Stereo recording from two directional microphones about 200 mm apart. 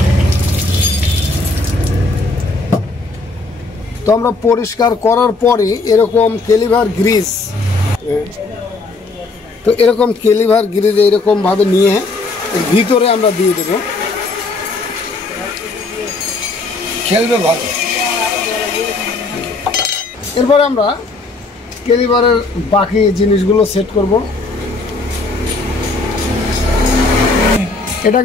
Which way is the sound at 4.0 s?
15° left (ahead or behind).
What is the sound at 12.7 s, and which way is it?
Speech, 25° left (ahead or behind).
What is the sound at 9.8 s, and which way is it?
Speech, 5° left (ahead or behind).